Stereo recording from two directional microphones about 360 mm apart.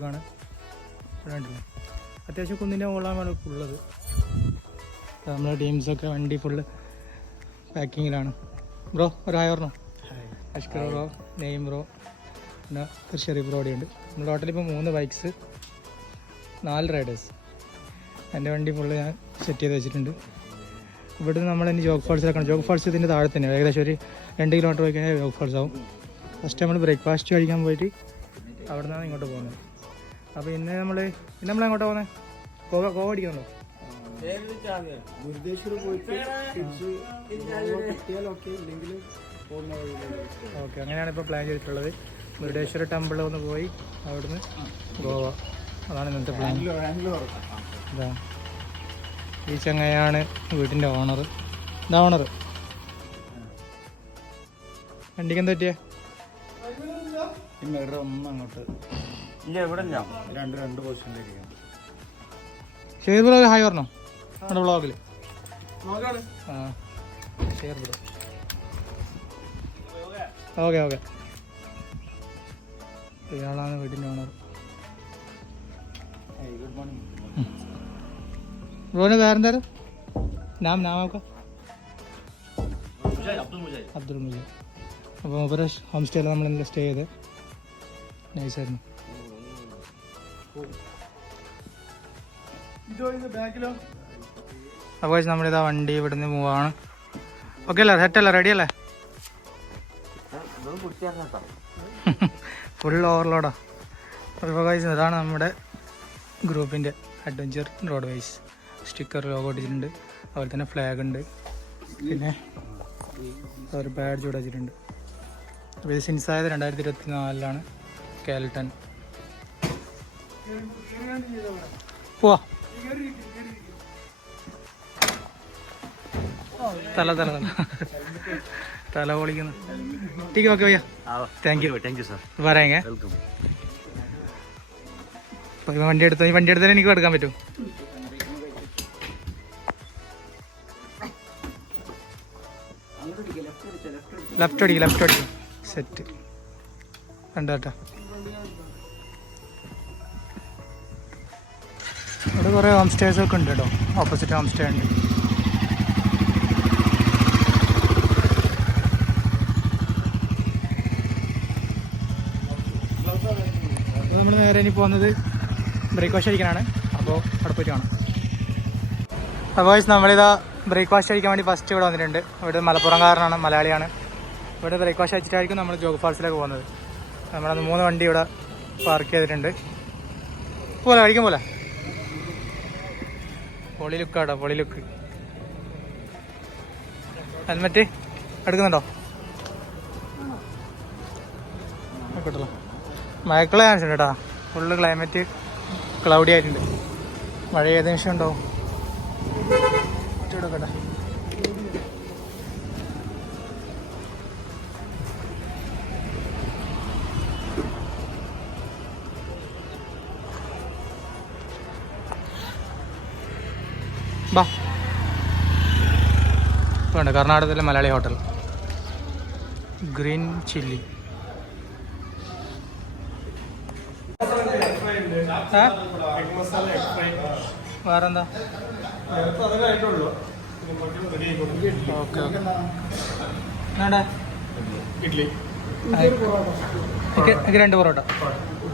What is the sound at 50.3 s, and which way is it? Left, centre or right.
A man's voice, centre.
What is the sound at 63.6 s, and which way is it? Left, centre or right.
Speech, centre.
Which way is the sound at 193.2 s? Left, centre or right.
Centre.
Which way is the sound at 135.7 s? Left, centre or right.
Centre.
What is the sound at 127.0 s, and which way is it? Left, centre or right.
A man's voice, centre.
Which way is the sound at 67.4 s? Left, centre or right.
Centre.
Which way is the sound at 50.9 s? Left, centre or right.
Centre.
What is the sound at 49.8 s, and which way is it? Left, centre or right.
Speech, left.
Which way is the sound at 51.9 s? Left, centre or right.
Centre.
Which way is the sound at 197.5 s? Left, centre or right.
Centre.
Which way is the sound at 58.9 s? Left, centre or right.
Centre.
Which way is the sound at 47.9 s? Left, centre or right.
Centre.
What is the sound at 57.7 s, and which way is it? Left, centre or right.
Speech, centre.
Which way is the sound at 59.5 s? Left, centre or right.
Centre.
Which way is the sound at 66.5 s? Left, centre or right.
Centre.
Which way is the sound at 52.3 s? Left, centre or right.
Centre.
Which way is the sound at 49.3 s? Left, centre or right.
Centre.